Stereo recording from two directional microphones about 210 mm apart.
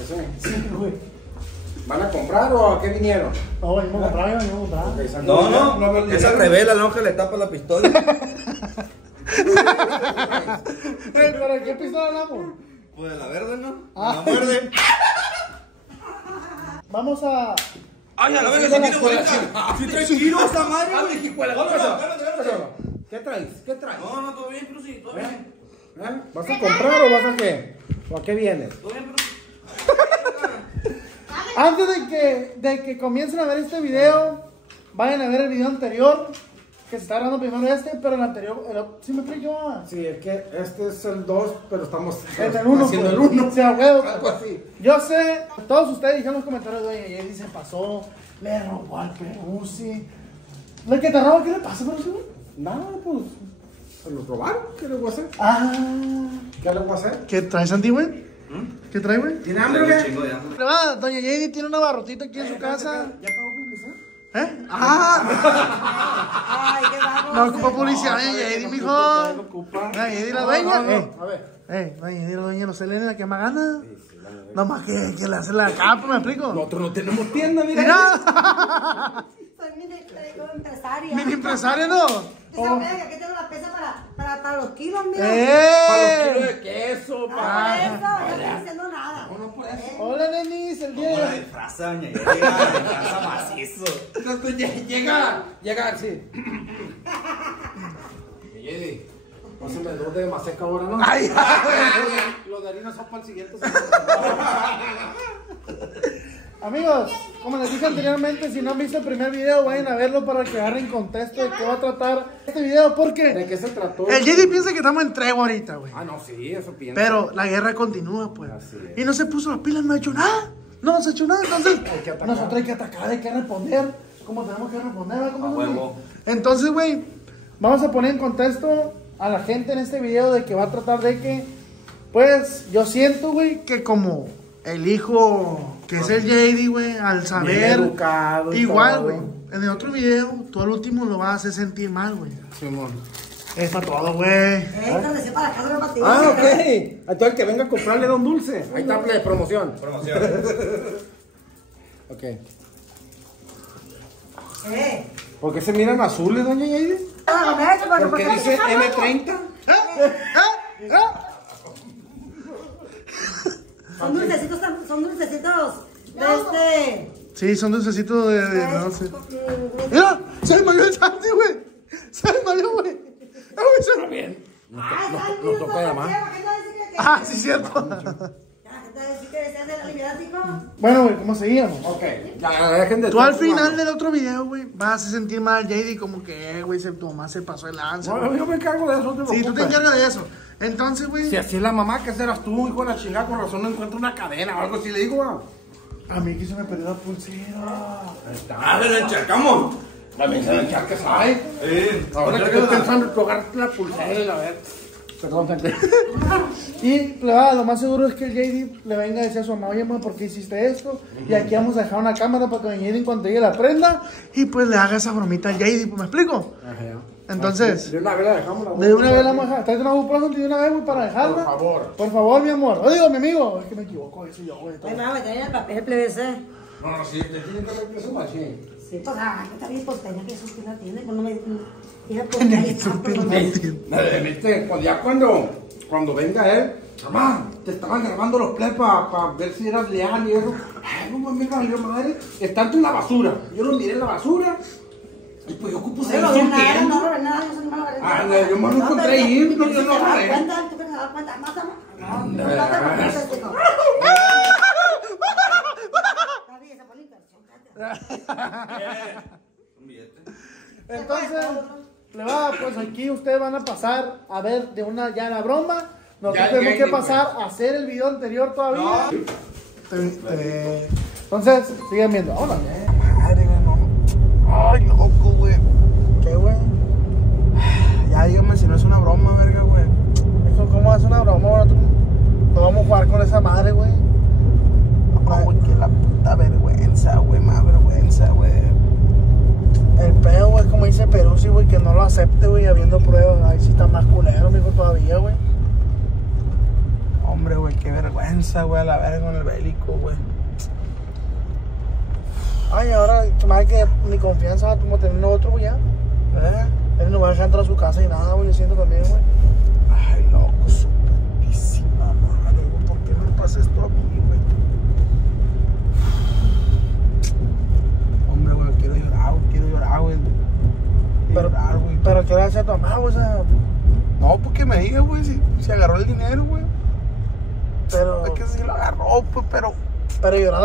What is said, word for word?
Sí, güey. ¿Van a comprar o a qué vinieron? No, venimos a comprar, venimos a comprar. Okay, no, no, no, no, esa revela, la lonja le tapa la pistola. ¿Pero de qué pistola hablamos? Pues de la verde, ¿no? Ah. La verde. Vamos a... ¡Ay, a la verga! ¡Se tiene bolita! ¡Si traes kilos esa madre, güey! ¿Qué traes? ¿Qué traes? No, no, todo bien, pero sí, todo bien. ¿Eh? ¿Vas a comprar o vas a qué? ¿O a qué vienes? Todo bien, pero... Antes de que, de que comiencen a ver este video, vayan a ver el video anterior, que se está grabando primero este, pero el anterior, el, ¿sí me trae yo? Sí, es que este es el dos, pero estamos en el uno, haciendo pues, el uno. O sea, huevo, algo así. Yo sé, todos ustedes dijeron en los comentarios, oye, ayer se pasó, le robó al Peruzzi. ¿Le que te robó, qué le pasa, Peruzzi? Nada, pues, se lo robaron, ¿qué le voy a hacer? Ah. ¿Qué le voy a hacer? ¿Qué traes, Andy, güey? ¿Qué trae, güey? ¿Tiene hambre, güey? Doña Yedi tiene una barrotita aquí en su casa. ¿Ya pagó publicidad? ¿Eh? ¡Ah! ¡Ay, qué vamos! No ocupa publicidad, doña Yedi, mijo. Doña Yedi, la dueña. A ver. Eh, doña Yedi, la dueña de los C L N, la que más gana. No más que, que le hace la capa, ¿me explico? Nosotros no tenemos tienda, mira. Mira. Soy mini empresaria. ¿Mini empresaria, no? ¿Tú sabes que aquí tengo la pesa para, para, para los kilos, mira? ¡Eh! Para los kilos de queso, para... Ah, eso, no estoy diciendo nada. No, no por eso. Eh. Hola, nenis, el día... ¿Cómo la disfraza, doña? Llega, disfraza macizo. Entonces, llega, llega, sí. Yedi, pásame dos de maseca ahora, ¿no? ¡Ay, ay! Los de harina son para el siguiente. Amigos, como les dije anteriormente, si no han visto el primer video, vayan a verlo para que agarren contexto de qué va a tratar este video, porque... ¿De qué se trató? El Yedi piensa que estamos en tregua ahorita, güey. Ah, no, sí, eso piensa. Pero la guerra continúa, pues. Así es. Y no se puso las pilas, no ha hecho nada. No nos ha hecho nada, entonces... Hay que atacar. Nosotros hay que atacar, hay que responder. ¿Cómo tenemos que responder? ¿Cómo a huevo. Entonces, güey, vamos a poner en contexto a la gente en este video de que va a tratar de que... Pues, yo siento, güey, que como el hijo... Que es el Yedi, güey, al saber, educado, igual, güey, en el otro video, tú al último lo vas a hacer sentir mal, güey. Simón. Es para todo, güey. Eh, no le para la casa, para ti. Ah, ok. A todo el que venga a comprarle don Dulce. Ahí está de promoción. Promoción. Ok. Eh. ¿Por qué se miran azules, doña Yedi? ¿Por qué dice eme treinta? ¿Eh? ¿Eh? ¿Eh? Son dulcecitos, son dulcecitos de este... Sí, son dulcecitos de... de no sé. Mira, se desmayó el Santi, güey. Se desmayó, güey. Ah, güey, se lo bien. Nos toca llamar. Ah, sí, cierto. Bueno, güey, ¿cómo seguíamos? Ok, ya dejen de... Tú al final del otro video, güey, vas a sentir mal J D como que, güey, se tu mamá se pasó de lanza. Bueno, yo me encargo de eso, te Sí, tú te encargas de eso. Entonces, güey... Si así es la mamá, ¿qué serás tú, hijo de la chingada? Con razón no encuentro una cadena o algo así, le digo, güey. A mí que se me perdió la pulsera. A ver, encharcamos. También se la encharcas, ¿sabes? Sí. Ahora que estoy pensando en tocar la pulsera, a ver. Perdón, gente. Y claro, lo más seguro es que el J D le venga a decir a su mamá, oye, mamá, ¿por qué hiciste esto? Uh-huh. Y aquí vamos a dejar una cámara para que el J D cuando llegue la prenda y pues le haga esa bromita al J D, ¿me explico? Ajá. Entonces, de una vez la dejamos la De una vez la vamos a dejar. Tráete una GoPro de una vez, güey, para dejarla. Por favor. Por favor, mi amor. O digo, mi amigo. Es que me equivoco, eso yo, güey. Ay, no, me traen el papel P V C. No, no, sí, te tienen que ver que eso machín. Sí, pues, ah, que está bien posteña que eso que la tiene, cuando me... Mira, pues, pues ya cuando, cuando venga él, mamá, te estaban grabando los plebes para pa ver si eras leal y eso. Ay, no me valió madre. Están en la basura. Yo lo miré en la basura. Y pues yo ocupo ser adulto. No, no, nada, yo soy malo. Ah, no, yo me lo encontré ahí, no, yo no agarré. ¿Tú te das cuenta? ¿Más ama? No, no te das cuenta. Entonces, le va, pues aquí ustedes van a pasar a ver de una ya la broma. Nosotros tenemos que pasar a hacer el video anterior todavía. Entonces, sigan viendo. Ahora, ay, loco, güey. ¿Qué, güey? Ya díganme si no es una broma, verga, güey. ¿Cómo es una broma? Nosotros no vamos a jugar con esa madre, güey. No, güey, que la puta vergüenza, güey, más vergüenza, güey. El pedo, güey, como dice Peruzzi, güey, que no lo acepte, güey, habiendo pruebas. Ahí sí está más culero, mijo, todavía, güey. Hombre, güey, qué vergüenza, güey, a la verga con el bélico, güey. Ay, ahora, más que mi confianza va a como tener otro, güey, ya. ¿Eh? Él no va a dejar entrar a su casa y nada, güey, yo siento también, güey. Ay, loco, su putísima madre, güey, ¿por qué me pasa esto a mí, güey? Hombre, güey, quiero llorar, güey, quiero llorar, güey. Pero, llorar, güey. Pero, ¿qué le hace a tu mamá, güey? O sea... No, porque me diga, güey, si, si agarró el dinero, güey. Pero... Es que sí lo agarró, pues, pero... Pero llorar.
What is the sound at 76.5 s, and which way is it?
Speech, 5° left (ahead or behind).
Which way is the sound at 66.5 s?
30° right (ahead or behind).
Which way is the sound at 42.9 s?
Centre (ahead or behind).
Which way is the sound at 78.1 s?
20° right (ahead or behind).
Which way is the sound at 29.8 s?
10° right (ahead or behind).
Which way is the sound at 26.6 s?
5° left (ahead or behind).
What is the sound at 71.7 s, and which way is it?
Speech, 10° right (ahead or behind).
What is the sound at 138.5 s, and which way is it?
A man's voice, 20° left (ahead or behind).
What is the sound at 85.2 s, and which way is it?
Speech, centre (ahead or behind).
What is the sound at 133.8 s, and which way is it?
A man's voice, 5° left (ahead or behind).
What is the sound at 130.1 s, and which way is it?
A man's voice, 20° left (ahead or behind).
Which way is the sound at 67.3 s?
5° right (ahead or behind).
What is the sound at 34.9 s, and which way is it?
A man's voice, 5° left (ahead or behind).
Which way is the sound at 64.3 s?
5° left (ahead or behind).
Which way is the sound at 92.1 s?
10° right (ahead or behind).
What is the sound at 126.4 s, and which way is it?
A man's voice, centre (ahead or behind).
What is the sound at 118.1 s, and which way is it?
A man's voice, 5° left (ahead or behind).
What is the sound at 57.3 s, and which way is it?
Speech, centre (ahead or behind).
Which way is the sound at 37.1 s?
5° left (ahead or behind).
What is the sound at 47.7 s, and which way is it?
Speech, 10° left (ahead or behind).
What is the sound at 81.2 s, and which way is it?
Speech, centre (ahead or behind).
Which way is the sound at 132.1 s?
Centre (ahead or behind).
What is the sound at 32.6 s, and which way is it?
A man's voice, 5° left (ahead or behind).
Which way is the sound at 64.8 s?
15° left (ahead or behind).